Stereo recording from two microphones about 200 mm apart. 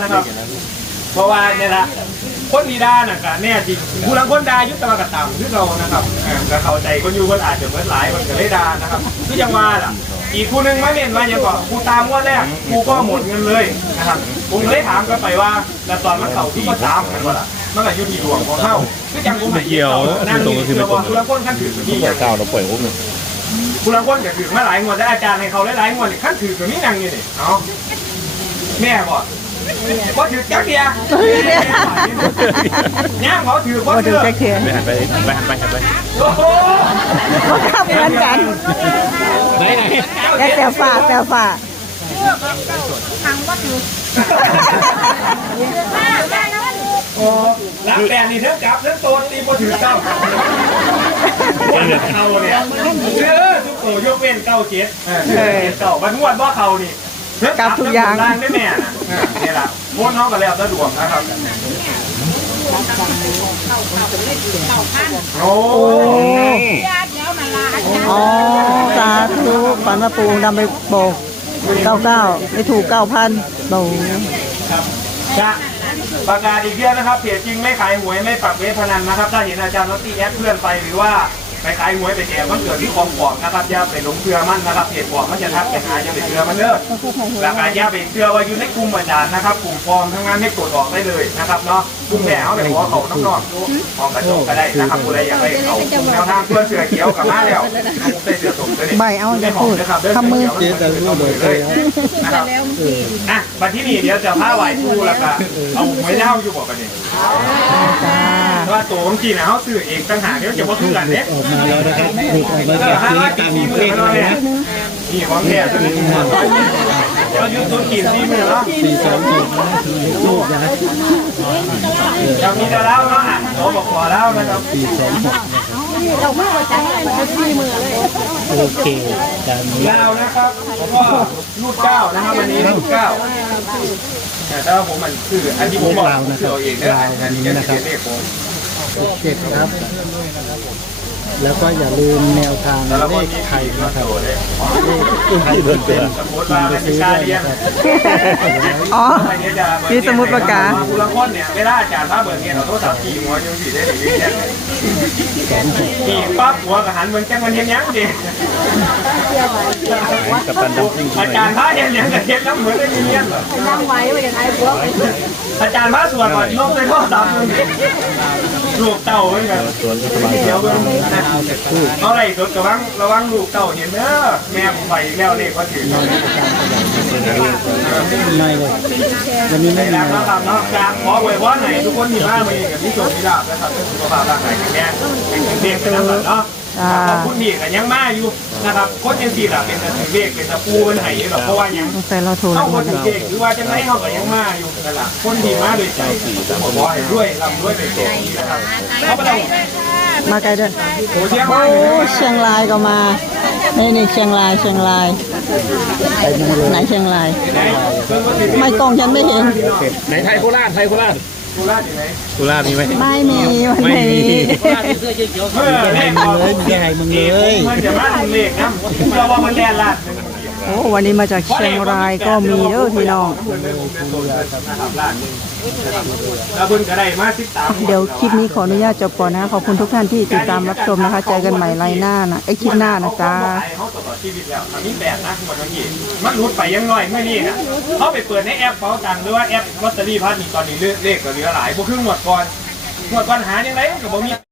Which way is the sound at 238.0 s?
Centre (ahead or behind).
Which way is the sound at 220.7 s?
Centre (ahead or behind).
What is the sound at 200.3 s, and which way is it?
Speech, 15° left (ahead or behind).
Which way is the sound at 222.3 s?
5° left (ahead or behind).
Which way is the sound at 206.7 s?
35° left (ahead or behind).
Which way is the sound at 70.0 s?
10° left (ahead or behind).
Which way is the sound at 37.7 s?
10° left (ahead or behind).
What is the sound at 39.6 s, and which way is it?
Speech, 35° left (ahead or behind).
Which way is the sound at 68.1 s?
5° left (ahead or behind).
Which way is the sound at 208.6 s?
20° left (ahead or behind).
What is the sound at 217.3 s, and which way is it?
Speech, 60° right (ahead or behind).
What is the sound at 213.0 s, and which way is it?
Speech, 20° left (ahead or behind).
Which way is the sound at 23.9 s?
Centre (ahead or behind).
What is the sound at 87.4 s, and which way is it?
Speech, centre (ahead or behind).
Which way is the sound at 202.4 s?
20° left (ahead or behind).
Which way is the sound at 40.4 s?
10° left (ahead or behind).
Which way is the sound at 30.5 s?
Centre (ahead or behind).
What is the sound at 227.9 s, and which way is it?
Speech, 15° left (ahead or behind).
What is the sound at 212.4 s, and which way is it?
Speech, centre (ahead or behind).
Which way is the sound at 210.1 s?
55° left (ahead or behind).